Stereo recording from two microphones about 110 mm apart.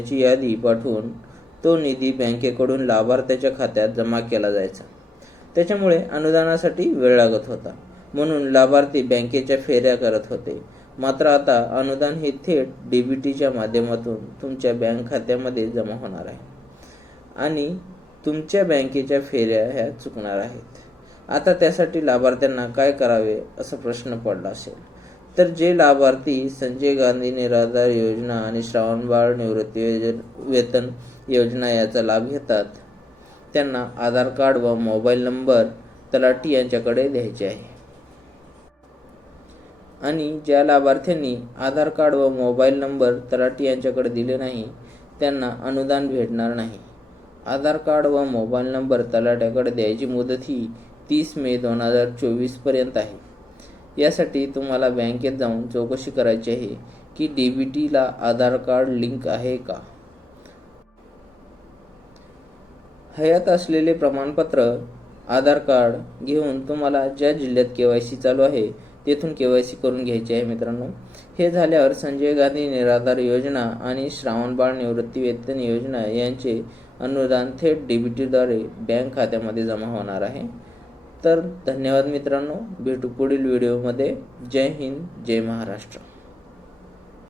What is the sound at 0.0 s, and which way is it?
Speech, 25° right (ahead or behind).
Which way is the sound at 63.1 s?
15° right (ahead or behind).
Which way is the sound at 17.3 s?
25° right (ahead or behind).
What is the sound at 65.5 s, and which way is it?
Speech, 15° right (ahead or behind).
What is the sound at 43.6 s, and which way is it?
Speech, 15° right (ahead or behind).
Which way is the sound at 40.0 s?
15° right (ahead or behind).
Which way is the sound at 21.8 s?
25° right (ahead or behind).